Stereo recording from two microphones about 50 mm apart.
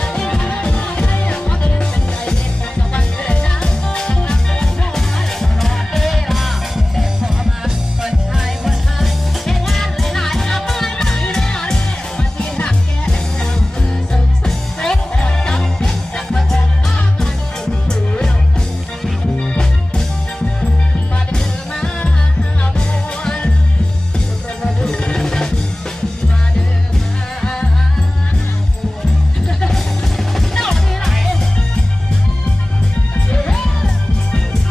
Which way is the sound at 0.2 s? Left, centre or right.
Centre.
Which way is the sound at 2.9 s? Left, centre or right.
Left.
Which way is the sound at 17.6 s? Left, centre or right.
Centre.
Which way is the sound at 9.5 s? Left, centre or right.
Centre.